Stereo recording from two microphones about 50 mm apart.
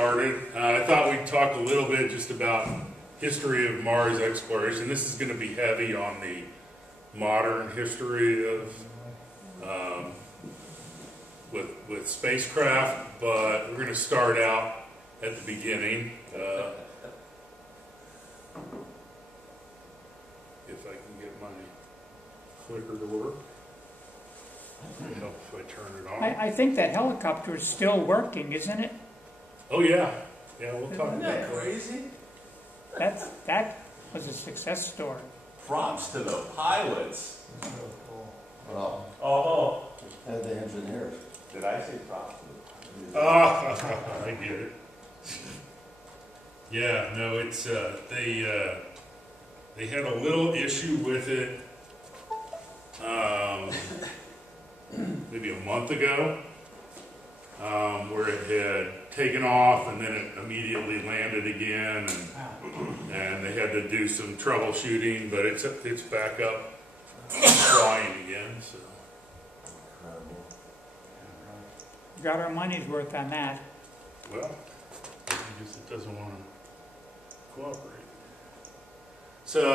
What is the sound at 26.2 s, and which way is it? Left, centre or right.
Speech, left.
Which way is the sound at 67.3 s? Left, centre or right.
Right.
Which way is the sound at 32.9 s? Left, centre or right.
Left.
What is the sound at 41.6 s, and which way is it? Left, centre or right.
A man's voice, right.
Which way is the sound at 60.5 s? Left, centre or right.
Right.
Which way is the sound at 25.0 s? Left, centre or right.
Centre.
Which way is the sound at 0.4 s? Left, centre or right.
Right.